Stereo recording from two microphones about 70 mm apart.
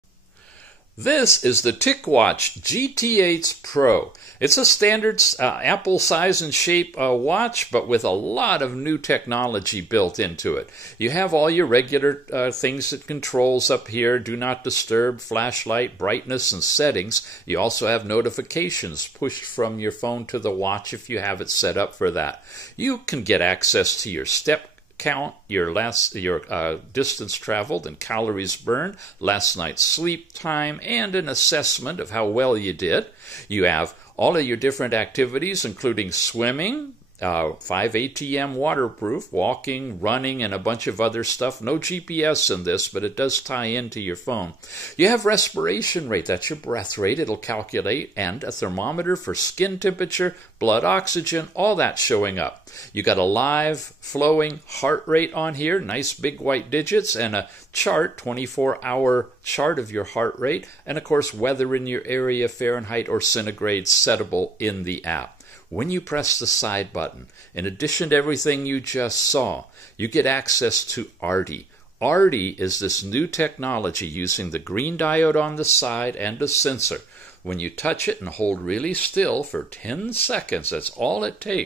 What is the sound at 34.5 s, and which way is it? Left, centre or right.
Speech, left.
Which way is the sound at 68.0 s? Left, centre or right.
Left.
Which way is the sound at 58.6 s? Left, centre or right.
Left.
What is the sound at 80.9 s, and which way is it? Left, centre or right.
Speech, centre.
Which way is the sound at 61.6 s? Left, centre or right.
Left.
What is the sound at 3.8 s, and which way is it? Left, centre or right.
Speech, left.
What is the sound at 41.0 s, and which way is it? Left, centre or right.
Speech, left.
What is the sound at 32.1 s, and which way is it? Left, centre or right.
Speech, left.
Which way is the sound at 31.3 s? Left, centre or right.
Left.